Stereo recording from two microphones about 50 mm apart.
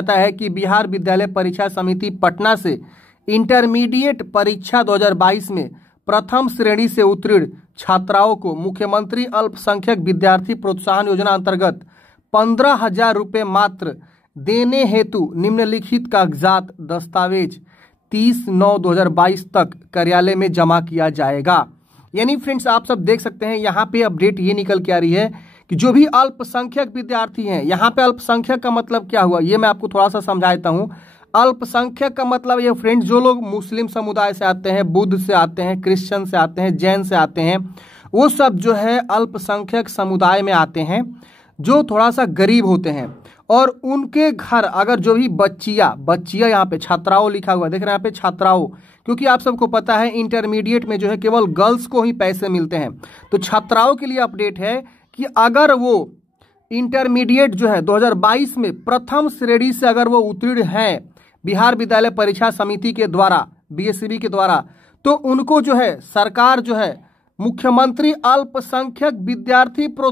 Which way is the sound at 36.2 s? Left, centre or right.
Left.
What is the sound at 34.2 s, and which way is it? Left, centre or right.
Speech, centre.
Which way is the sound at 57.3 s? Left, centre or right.
Left.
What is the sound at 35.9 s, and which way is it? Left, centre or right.
Speech, centre.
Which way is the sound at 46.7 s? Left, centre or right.
Left.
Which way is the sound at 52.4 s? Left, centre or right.
Left.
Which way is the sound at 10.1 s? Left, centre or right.
Left.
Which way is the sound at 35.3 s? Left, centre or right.
Left.